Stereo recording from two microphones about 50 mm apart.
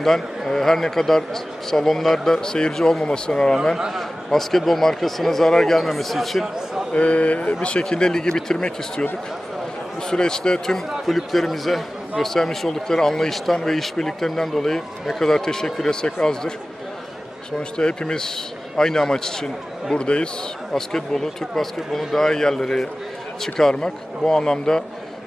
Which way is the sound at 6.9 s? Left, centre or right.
Left.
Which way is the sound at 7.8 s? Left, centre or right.
Centre.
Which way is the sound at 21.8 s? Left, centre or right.
Centre.